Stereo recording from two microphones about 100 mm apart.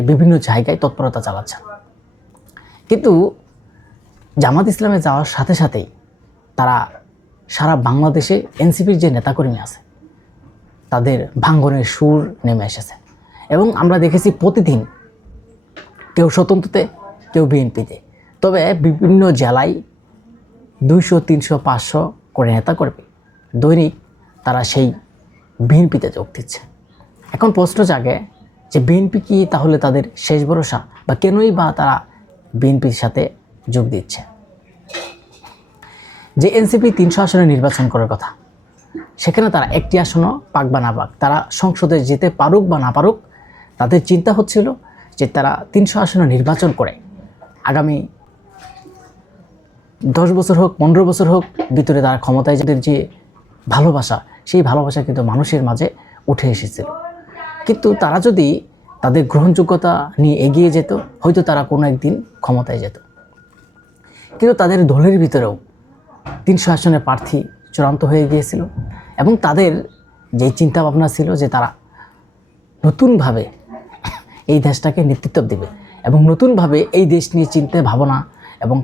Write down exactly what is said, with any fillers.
বিভিন্ন জায়গায় তৎপরতা চালাচ্ছেন। কিন্তু জামাত ইসলামে যাওয়ার সাথে সাথেই তারা সারা বাংলাদেশে এনসিপির যে নেতাকর্মী আছে তাদের ভাঙ্গনের সুর নেমে এসেছে এবং আমরা দেখেছি প্রতিদিন কেউ স্বতন্ত্রতে কেউ বিএনপিতে, তবে বিভিন্ন জেলায় দুইশো তিনশো পাঁচশো করে নেতাকর্মী দৈনিক তারা সেই বিএনপিতে যোগ দিচ্ছে। এখন প্রশ্ন জাগে যে বিএনপি কি তাহলে তাদের শেষ ভরসা, বা কেনই বা তারা বিএনপির সাথে যোগ দিচ্ছে? যে এনসিপি তিনশো আসনে নির্বাচন করার কথা, সেখানে তারা একটি আসনও পাক বা না পাক, তারা সংসদে যেতে পারুক বা না পারুক, তাদের চিন্তা হচ্ছিল যে তারা তিনশো আসনে নির্বাচন করে আগামী দশ বছর হোক পনেরো বছর হোক ভিতরে তারা ক্ষমতায় যাদের যে ভালোবাসা, সেই ভালোবাসা কিন্তু মানুষের মাঝে উঠে এসেছিল। কিন্তু তারা যদি তাদের গ্রহণযোগ্যতা নিয়ে এগিয়ে যেত, হয়তো তারা কোনো একদিন ক্ষমতায় যেত। কিন্তু তাদের দলের ভিতরেও তিনশো আসনের প্রার্থী চূড়ান্ত হয়ে গিয়েছিল এবং তাদের যে চিন্তা ভাবনা ছিল যে তারা নতুনভাবে এই দেশটাকে নেতৃত্ব দেবে এবং নতুনভাবে এই দেশ নিয়ে চিন্তা ভাবনা এবং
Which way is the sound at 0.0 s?
35° left (ahead or behind).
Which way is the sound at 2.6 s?
35° left (ahead or behind).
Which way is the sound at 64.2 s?
35° left (ahead or behind).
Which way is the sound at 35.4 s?
35° left (ahead or behind).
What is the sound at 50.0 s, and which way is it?
A woman's voice, 30° left (ahead or behind).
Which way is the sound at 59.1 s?
35° left (ahead or behind).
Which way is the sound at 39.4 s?
40° left (ahead or behind).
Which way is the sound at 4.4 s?
35° left (ahead or behind).